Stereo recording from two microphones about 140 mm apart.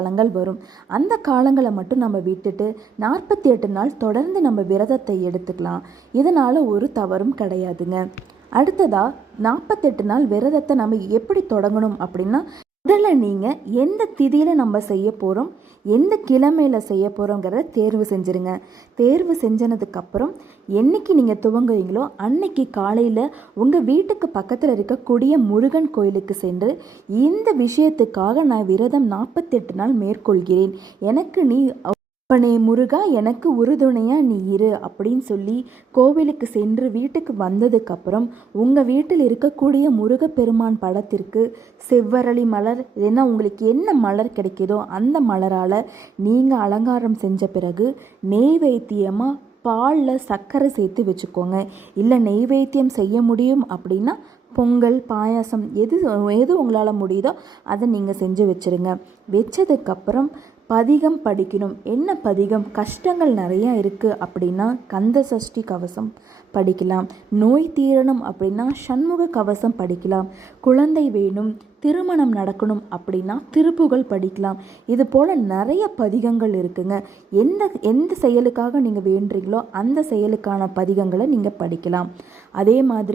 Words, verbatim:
காலங்கள் வரும். அந்த காலங்களை மட்டும் நம்ம விட்டுட்டு நாற்பத்தி எட்டு நாள் தொடர்ந்து நம்ம விரதத்தை எடுத்துக்கலாம். இதனால் ஒரு தவறும் கிடையாதுங்க. அடுத்ததாக நாற்பத்தெட்டு நாள் விரதத்தை நம்ம எப்படி தொடங்கணும் அப்படின்னா, முதல்ல நீங்கள் எந்த திதியில் நம்ம செய்ய போகிறோம், எந்த கிழமையில் செய்ய போகிறோங்கிறத தேர்வு செஞ்சுருங்க. தேர்வு செஞ்சனதுக்கப்புறம் என்றைக்கு நீங்கள் துவங்குறீங்களோ அன்னைக்கு காலையில் உங்கள் வீட்டுக்கு பக்கத்தில் இருக்கக்கூடிய முருகன் கோயிலுக்கு சென்று இந்த விஷயத்துக்காக நான் விரதம் நாற்பத்தெட்டு நாள் மேற்கொள்கிறேன், எனக்கு நீ அப்பனே முருகா எனக்கு உறுதுணையாக நீ இரு அப்படின்னு சொல்லி கோவிலுக்கு சென்று வீட்டுக்கு வந்ததுக்கப்புறம் உங்கள் வீட்டில் இருக்கக்கூடிய முருகப்பெருமான் படத்திற்கு செவ்வரளி மலர் இல்லைன்னா உங்களுக்கு என்ன மலர் கிடைக்கிதோ அந்த மலரால் நீங்கள் அலங்காரம் செஞ்ச பிறகு நெய்வேத்தியமாக பாலில் சர்க்கரை சேர்த்து வச்சுக்கோங்க. இல்லை நெய்வேத்தியம் செய்ய முடியும் அப்படின்னா பொங்கல் பாயாசம் எது எது உங்களால் முடியுதோ அதை நீங்கள் செஞ்சு வச்சுருங்க. வச்சதுக்கப்புறம் பதிகம் படிக்கணும். என்ன பதிகம்? கஷ்டங்கள் நிறையா இருக்குது அப்படின்னா கந்த சஷ்டி கவசம் படிக்கலாம். நோய் தீரணும் அப்படின்னா சண்முக கவசம் படிக்கலாம். குழந்தை வேணும், திருமணம் நடக்கணும் அப்படின்னா திருப்புகழ் படிக்கலாம். இது போல் நிறைய பதிகங்கள் இருக்குங்க. எந்த எந்த செயலுக்காக நீங்கள் வேண்டுறீங்களோ அந்த செயலுக்கான பதிகங்களை நீங்கள் படிக்கலாம். அதே மாதிரி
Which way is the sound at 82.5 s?
15° right (ahead or behind).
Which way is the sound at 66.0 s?
10° right (ahead or behind).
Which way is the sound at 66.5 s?
30° right (ahead or behind).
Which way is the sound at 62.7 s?
15° right (ahead or behind).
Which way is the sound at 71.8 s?
Centre (ahead or behind).